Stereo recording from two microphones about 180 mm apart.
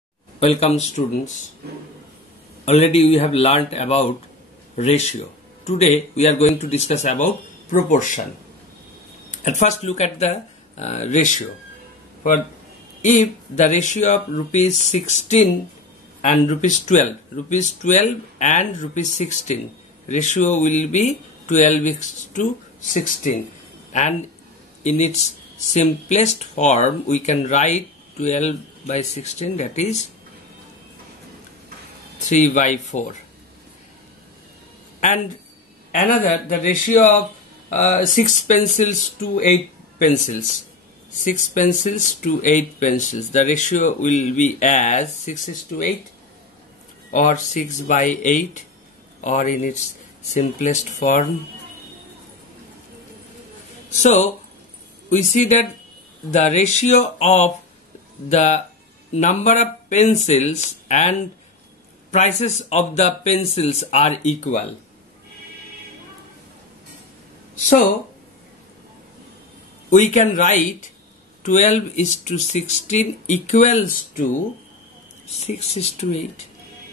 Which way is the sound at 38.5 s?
40° left (ahead or behind).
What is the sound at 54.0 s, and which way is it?
Speech, 40° left (ahead or behind).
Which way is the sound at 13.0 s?
40° left (ahead or behind).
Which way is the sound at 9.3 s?
40° left (ahead or behind).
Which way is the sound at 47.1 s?
45° left (ahead or behind).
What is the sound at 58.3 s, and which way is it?
Speech, 40° left (ahead or behind).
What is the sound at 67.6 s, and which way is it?
Speech, 45° left (ahead or behind).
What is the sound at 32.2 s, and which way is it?
Speech, 45° left (ahead or behind).